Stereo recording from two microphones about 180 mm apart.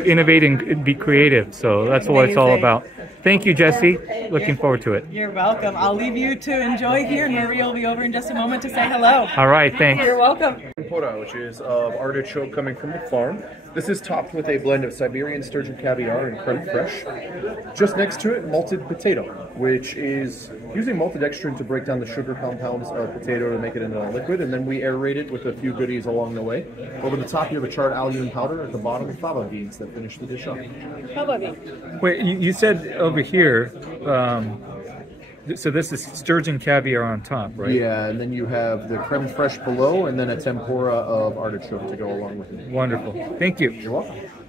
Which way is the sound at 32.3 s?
20° right (ahead or behind).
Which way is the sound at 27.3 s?
15° left (ahead or behind).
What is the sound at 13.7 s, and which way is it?
Speech, centre (ahead or behind).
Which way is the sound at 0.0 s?
10° right (ahead or behind).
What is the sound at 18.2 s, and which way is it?
Speech, 20° left (ahead or behind).